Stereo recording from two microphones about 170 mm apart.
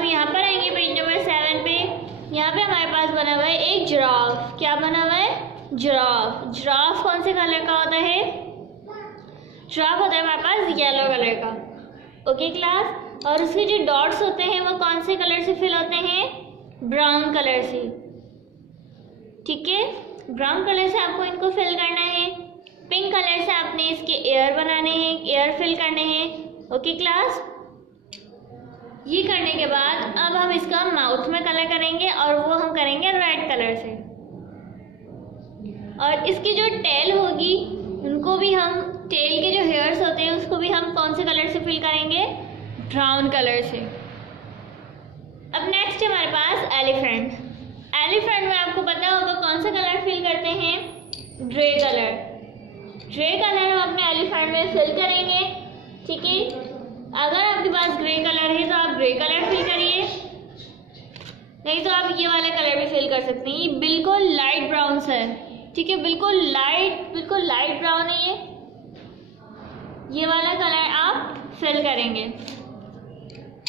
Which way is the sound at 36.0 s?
45° right (ahead or behind).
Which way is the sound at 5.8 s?
40° right (ahead or behind).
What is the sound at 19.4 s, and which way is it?
A woman's voice, 40° right (ahead or behind).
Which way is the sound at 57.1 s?
30° right (ahead or behind).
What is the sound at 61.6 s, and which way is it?
A woman's voice, 40° right (ahead or behind).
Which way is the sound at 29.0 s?
50° right (ahead or behind).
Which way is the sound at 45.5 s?
45° right (ahead or behind).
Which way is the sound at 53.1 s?
40° right (ahead or behind).